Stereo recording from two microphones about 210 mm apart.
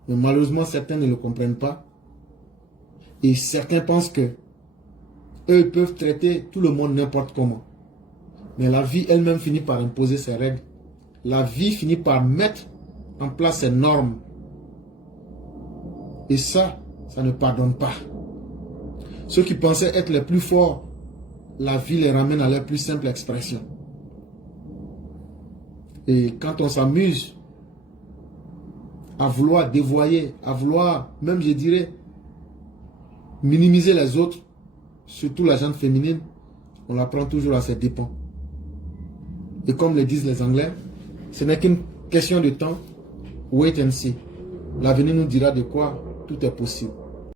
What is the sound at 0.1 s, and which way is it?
Speech, 45° left (ahead or behind).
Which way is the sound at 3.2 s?
45° left (ahead or behind).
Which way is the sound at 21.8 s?
45° left (ahead or behind).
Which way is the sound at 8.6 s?
40° left (ahead or behind).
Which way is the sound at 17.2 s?
45° left (ahead or behind).